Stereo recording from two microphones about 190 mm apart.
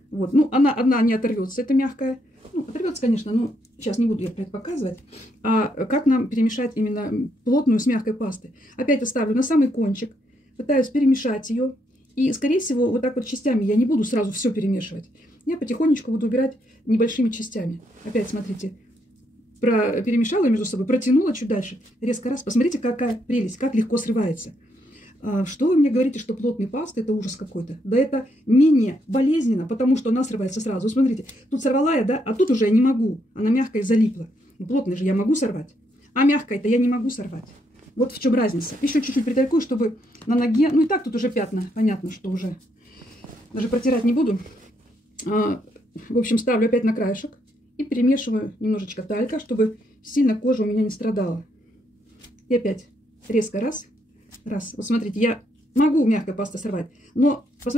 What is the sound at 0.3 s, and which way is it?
Speech, 45° left (ahead or behind).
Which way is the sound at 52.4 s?
45° left (ahead or behind).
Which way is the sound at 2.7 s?
35° left (ahead or behind).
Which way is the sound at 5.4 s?
45° left (ahead or behind).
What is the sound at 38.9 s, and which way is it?
Speech, 45° left (ahead or behind).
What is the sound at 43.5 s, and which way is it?
Speech, 50° left (ahead or behind).